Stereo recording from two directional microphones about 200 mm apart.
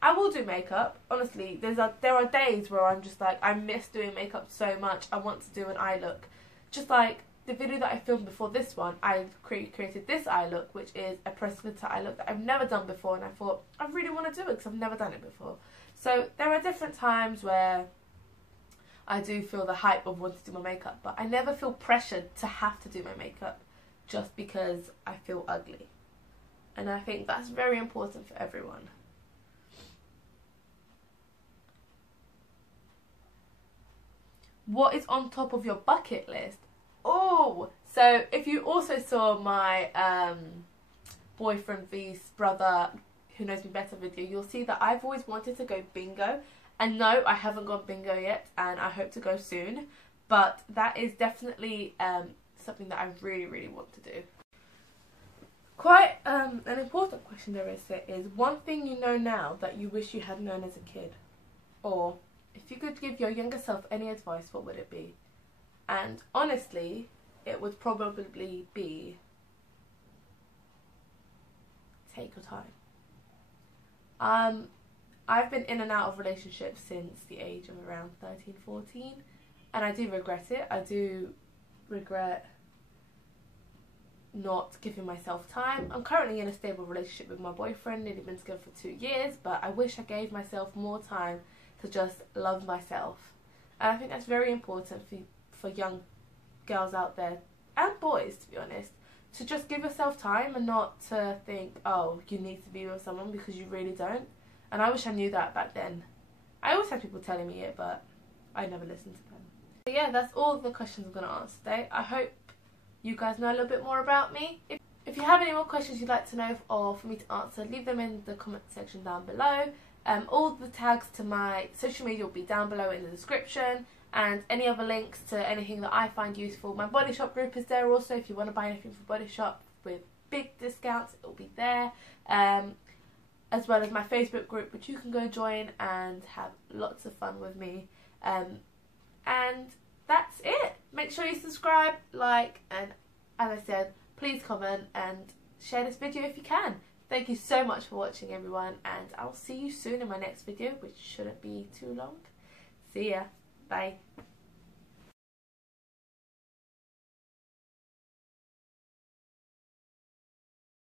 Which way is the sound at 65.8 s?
5° left (ahead or behind).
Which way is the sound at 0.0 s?
5° left (ahead or behind).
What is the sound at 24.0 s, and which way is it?
A woman's voice, 5° left (ahead or behind).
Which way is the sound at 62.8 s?
5° left (ahead or behind).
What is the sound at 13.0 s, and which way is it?
A woman's voice, centre (ahead or behind).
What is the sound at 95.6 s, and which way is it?
Speech, 5° left (ahead or behind).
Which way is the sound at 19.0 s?
5° left (ahead or behind).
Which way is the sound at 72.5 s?
5° left (ahead or behind).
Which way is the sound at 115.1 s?
5° left (ahead or behind).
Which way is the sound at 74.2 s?
10° left (ahead or behind).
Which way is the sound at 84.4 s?
5° left (ahead or behind).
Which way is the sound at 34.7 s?
5° left (ahead or behind).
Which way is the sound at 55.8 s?
5° left (ahead or behind).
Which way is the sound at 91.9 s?
5° left (ahead or behind).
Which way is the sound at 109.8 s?
5° left (ahead or behind).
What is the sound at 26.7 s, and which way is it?
A woman's voice, 5° left (ahead or behind).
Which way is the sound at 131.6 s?
5° left (ahead or behind).